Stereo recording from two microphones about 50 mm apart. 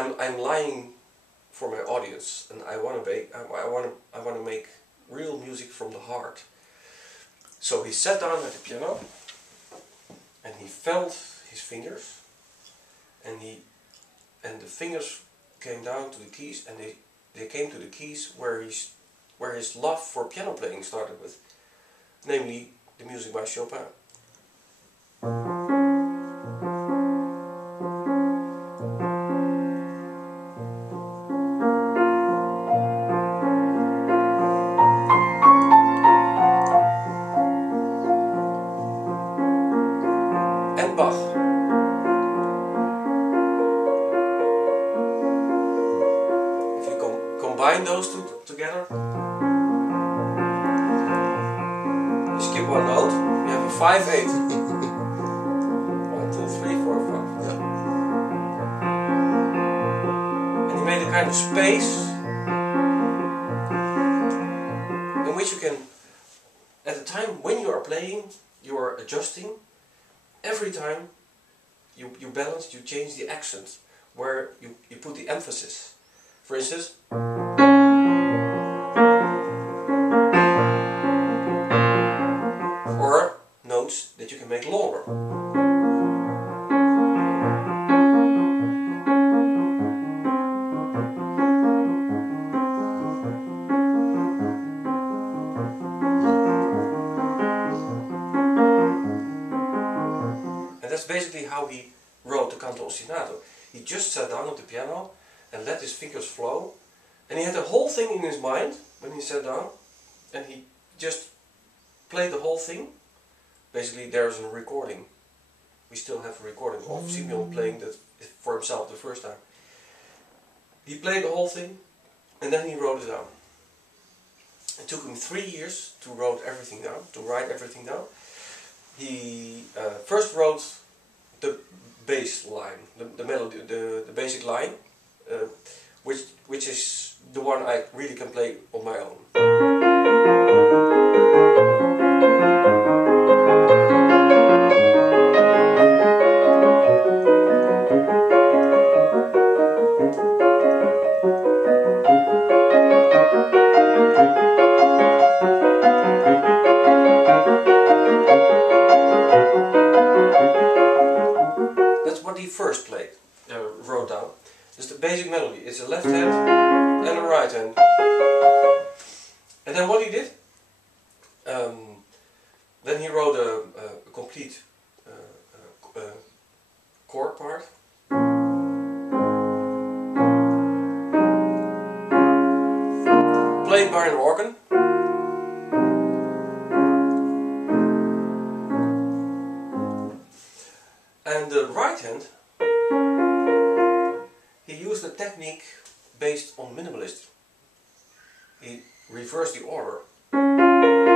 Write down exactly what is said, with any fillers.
I'm, I'm lying for my audience, and I want to make I, I want to I want to make real music from the heart. So he sat down at the piano, and he felt his fingers, and he and the fingers came down to the keys, and they they came to the keys where he's where his love for piano playing started with, namely the music by Chopin. And Bach. If you com combine those two together, you skip one note, you have a five eight. One, two, three, four, five. Yeah. And he made a kind of space in which you can, at the time when you are playing, you are adjusting. Every time you, you balance, you change the accent, where you, you put the emphasis. For instance, or notes that you can make longer. That's basically how he wrote the Canto Ostinato. He just sat down at the piano and let his fingers flow, and he had the whole thing in his mind when he sat down, and he just played the whole thing. Basically, there's a recording. We still have a recording of Simeon playing that for himself the first time. He played the whole thing, and then he wrote it down. It took him three years to write everything down, to write everything down. He uh, first wrote the bass line, the, the melody, the, the basic line, uh, which which is the one I really can play on my own. First played, uh, wrote down. It's the basic melody. It's a left hand and a right hand. And then what he did, um, then he wrote a, a complete uh, uh, uh, chord part. Played by an organ. And the right hand, he used a technique based on minimalism. He reversed the order.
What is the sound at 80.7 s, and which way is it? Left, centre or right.
Piano, centre.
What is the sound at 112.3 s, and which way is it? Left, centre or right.
Speech, centre.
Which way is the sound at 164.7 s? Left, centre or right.
Centre.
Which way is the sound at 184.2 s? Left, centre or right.
Centre.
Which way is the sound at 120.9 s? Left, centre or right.
Centre.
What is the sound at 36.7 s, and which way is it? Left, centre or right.
Music, right.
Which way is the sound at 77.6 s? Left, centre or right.
Right.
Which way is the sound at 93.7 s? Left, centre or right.
Right.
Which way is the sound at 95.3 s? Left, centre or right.
Centre.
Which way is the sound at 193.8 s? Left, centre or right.
Centre.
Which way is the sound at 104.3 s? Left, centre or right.
Centre.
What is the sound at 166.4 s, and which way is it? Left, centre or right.
Speech, right.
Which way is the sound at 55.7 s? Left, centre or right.
Right.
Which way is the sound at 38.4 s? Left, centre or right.
Right.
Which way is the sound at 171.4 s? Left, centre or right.
Centre.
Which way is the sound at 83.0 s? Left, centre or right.
Centre.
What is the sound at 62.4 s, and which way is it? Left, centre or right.
Music, right.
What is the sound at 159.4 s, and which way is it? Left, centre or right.
Music, right.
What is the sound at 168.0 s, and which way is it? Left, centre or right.
Music, centre.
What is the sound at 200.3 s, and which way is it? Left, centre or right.
Keyboard, centre.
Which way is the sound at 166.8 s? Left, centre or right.
Centre.